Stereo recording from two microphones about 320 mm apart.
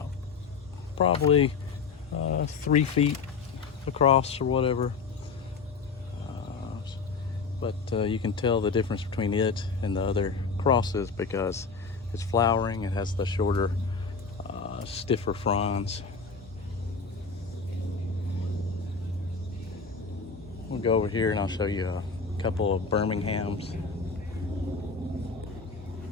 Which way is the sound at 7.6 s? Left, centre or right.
Centre.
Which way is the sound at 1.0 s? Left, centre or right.
Centre.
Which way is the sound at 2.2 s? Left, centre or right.
Left.